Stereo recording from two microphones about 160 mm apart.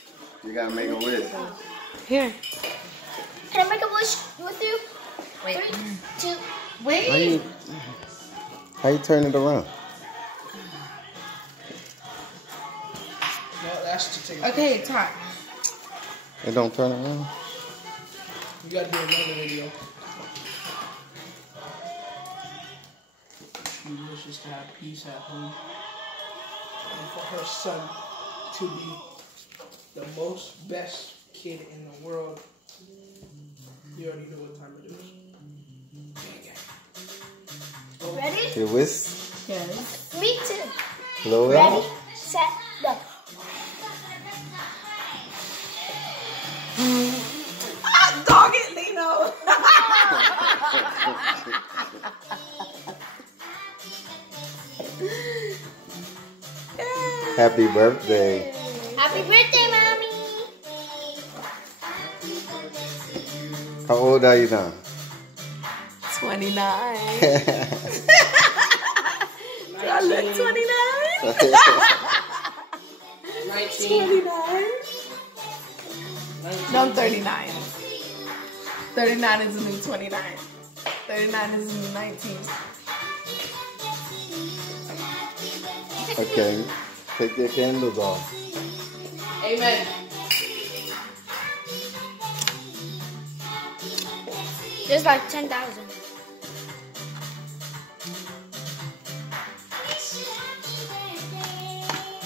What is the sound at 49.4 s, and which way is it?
Snicker, 20° right (ahead or behind).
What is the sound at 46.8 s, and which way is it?
Music, 5° right (ahead or behind).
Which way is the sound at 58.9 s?
30° right (ahead or behind).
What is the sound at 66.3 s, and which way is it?
Speech, 5° right (ahead or behind).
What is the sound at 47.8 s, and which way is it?
Dog, 25° left (ahead or behind).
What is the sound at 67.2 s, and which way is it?
Speech, 15° left (ahead or behind).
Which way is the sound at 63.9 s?
15° left (ahead or behind).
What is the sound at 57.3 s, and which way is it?
Speech, 15° left (ahead or behind).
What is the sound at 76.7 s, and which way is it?
Speech, 20° left (ahead or behind).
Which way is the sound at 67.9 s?
5° right (ahead or behind).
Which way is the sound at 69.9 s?
5° left (ahead or behind).